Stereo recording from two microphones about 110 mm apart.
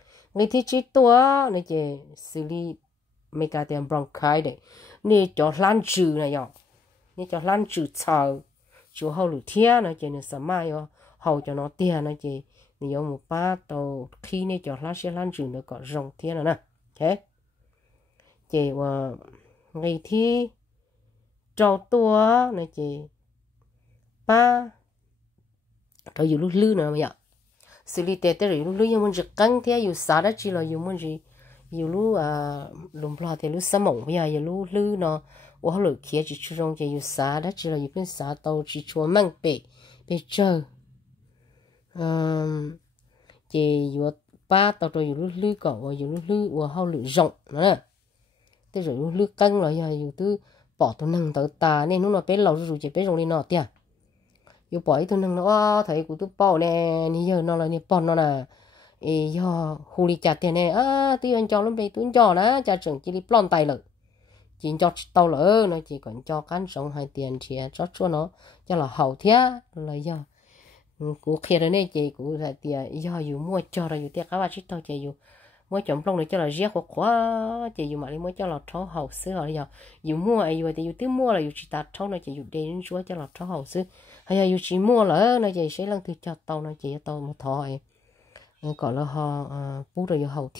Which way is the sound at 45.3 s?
55° left (ahead or behind).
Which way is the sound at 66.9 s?
45° left (ahead or behind).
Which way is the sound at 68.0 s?
40° left (ahead or behind).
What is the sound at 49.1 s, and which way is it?
A woman's voice, 45° left (ahead or behind).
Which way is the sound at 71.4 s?
60° left (ahead or behind).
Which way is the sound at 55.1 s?
30° left (ahead or behind).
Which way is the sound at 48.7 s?
40° left (ahead or behind).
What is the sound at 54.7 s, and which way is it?
A woman's voice, 45° left (ahead or behind).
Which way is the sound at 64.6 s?
45° left (ahead or behind).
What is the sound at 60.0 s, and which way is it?
A woman's voice, 45° left (ahead or behind).